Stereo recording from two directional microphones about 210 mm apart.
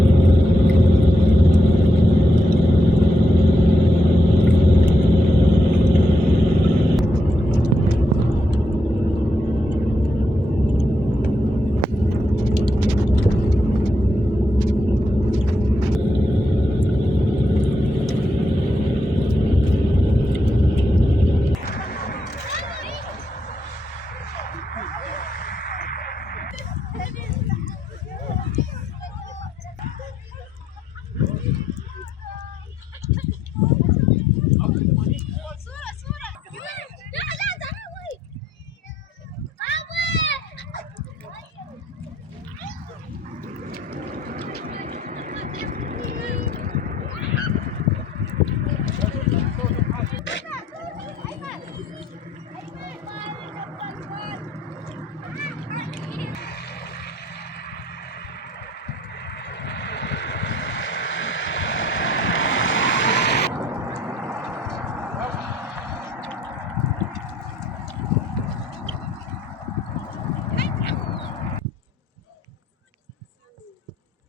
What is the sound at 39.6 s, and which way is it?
Children playing, 60° left (ahead or behind).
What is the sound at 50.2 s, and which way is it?
Run, 60° left (ahead or behind).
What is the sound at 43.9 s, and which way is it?
Vehicle, 35° right (ahead or behind).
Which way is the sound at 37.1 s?
65° left (ahead or behind).